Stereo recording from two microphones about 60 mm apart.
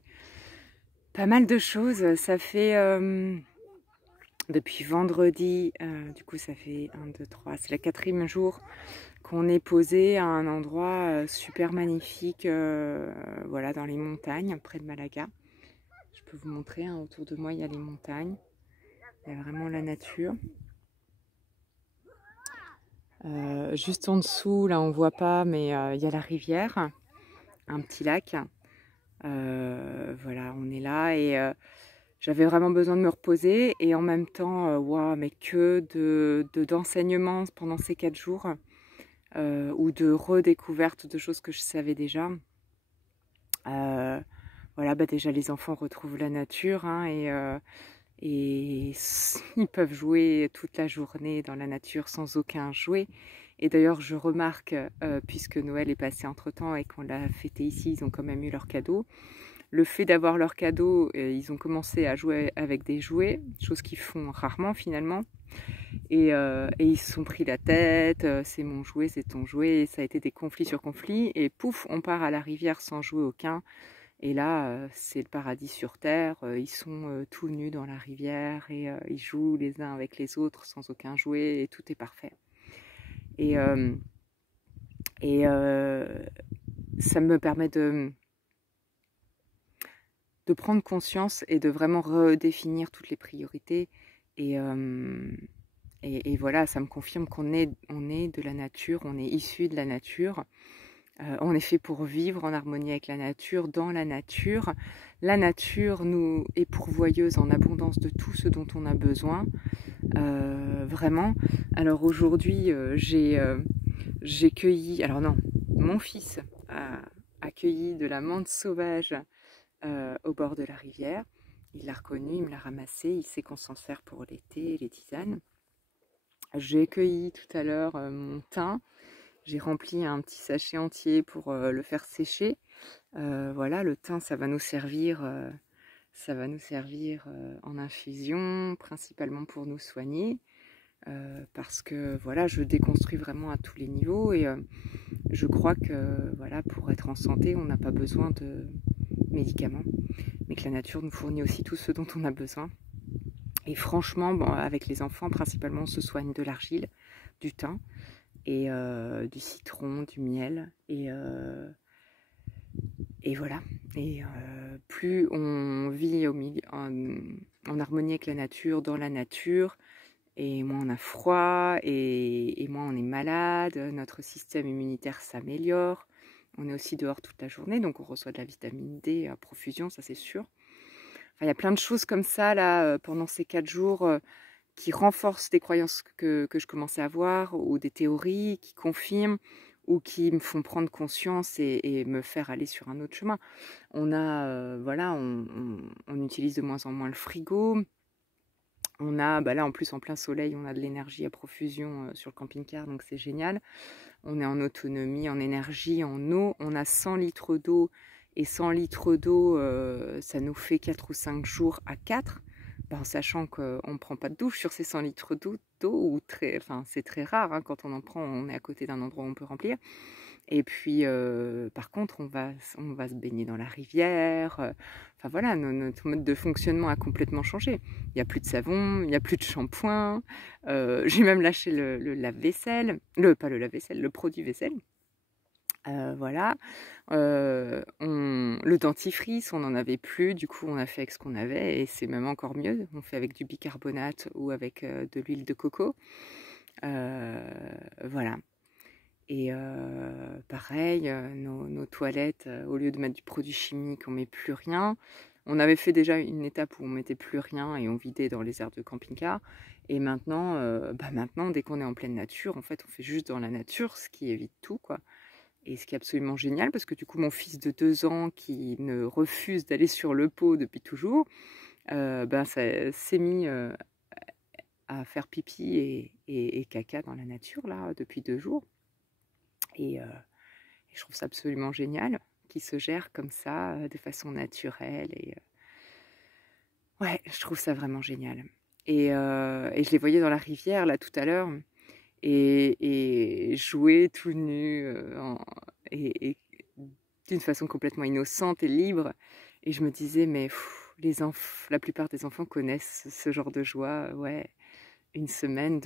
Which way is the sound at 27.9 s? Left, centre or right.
Right.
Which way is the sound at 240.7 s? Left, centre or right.
Right.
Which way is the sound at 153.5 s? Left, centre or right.
Right.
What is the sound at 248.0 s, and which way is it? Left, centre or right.
Speech, right.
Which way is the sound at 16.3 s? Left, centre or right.
Right.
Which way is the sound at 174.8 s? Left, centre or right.
Right.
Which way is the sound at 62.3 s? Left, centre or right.
Right.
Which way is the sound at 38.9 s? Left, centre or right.
Right.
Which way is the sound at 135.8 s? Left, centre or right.
Right.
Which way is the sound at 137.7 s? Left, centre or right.
Right.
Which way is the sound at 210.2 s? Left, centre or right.
Right.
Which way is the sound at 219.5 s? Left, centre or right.
Right.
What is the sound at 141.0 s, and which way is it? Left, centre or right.
Speech, right.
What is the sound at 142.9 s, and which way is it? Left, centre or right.
Speech, right.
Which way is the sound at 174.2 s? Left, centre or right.
Right.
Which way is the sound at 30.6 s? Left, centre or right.
Right.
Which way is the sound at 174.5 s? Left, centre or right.
Right.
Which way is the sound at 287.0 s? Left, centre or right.
Right.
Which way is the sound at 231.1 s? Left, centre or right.
Right.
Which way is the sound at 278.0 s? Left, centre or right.
Right.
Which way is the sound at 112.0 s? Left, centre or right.
Right.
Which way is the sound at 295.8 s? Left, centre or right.
Right.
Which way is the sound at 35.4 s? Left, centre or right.
Right.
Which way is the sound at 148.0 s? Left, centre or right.
Right.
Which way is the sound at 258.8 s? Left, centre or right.
Right.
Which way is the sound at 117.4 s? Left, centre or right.
Right.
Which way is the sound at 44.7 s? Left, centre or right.
Right.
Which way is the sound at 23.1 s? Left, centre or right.
Right.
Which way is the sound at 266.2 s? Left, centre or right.
Right.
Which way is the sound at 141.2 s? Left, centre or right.
Right.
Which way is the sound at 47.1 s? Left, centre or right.
Right.